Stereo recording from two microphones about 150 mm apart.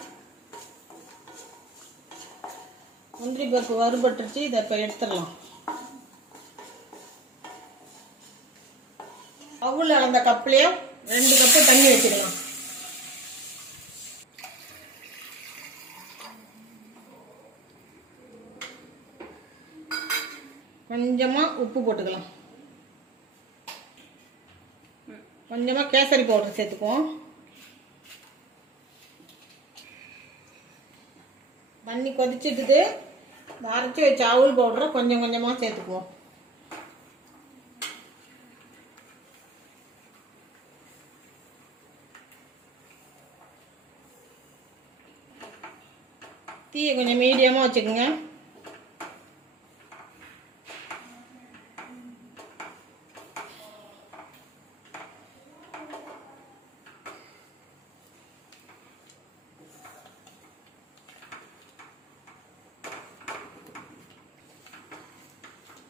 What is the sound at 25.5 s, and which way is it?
A woman's voice, 70° right (ahead or behind).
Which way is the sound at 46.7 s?
55° right (ahead or behind).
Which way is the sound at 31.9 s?
55° right (ahead or behind).